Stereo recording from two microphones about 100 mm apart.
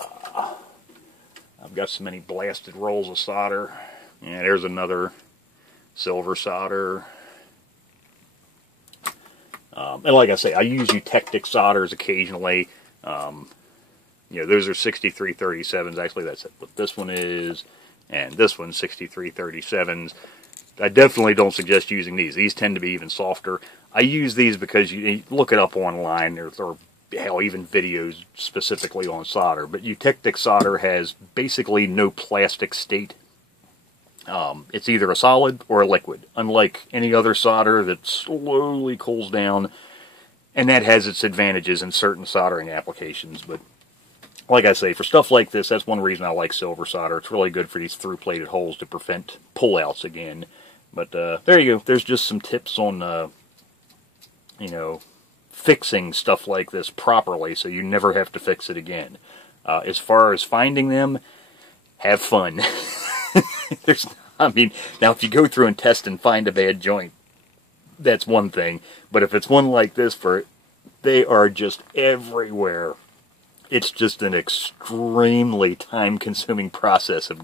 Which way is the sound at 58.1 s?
70° left (ahead or behind).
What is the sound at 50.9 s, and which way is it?
Speech, 90° left.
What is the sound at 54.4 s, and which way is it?
Speech, 75° left (ahead or behind).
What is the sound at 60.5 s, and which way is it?
Speech, 50° left (ahead or behind).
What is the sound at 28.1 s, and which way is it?
Speech, 70° left (ahead or behind).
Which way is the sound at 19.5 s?
30° left (ahead or behind).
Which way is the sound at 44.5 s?
85° left.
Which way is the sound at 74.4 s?
75° left (ahead or behind).